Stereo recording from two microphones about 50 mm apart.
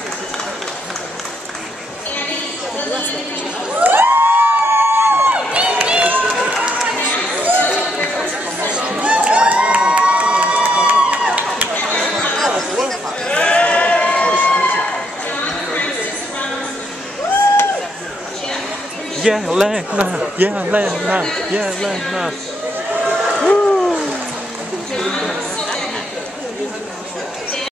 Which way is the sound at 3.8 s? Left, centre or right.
Right.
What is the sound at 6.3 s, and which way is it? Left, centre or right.
Run, centre.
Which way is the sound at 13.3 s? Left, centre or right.
Centre.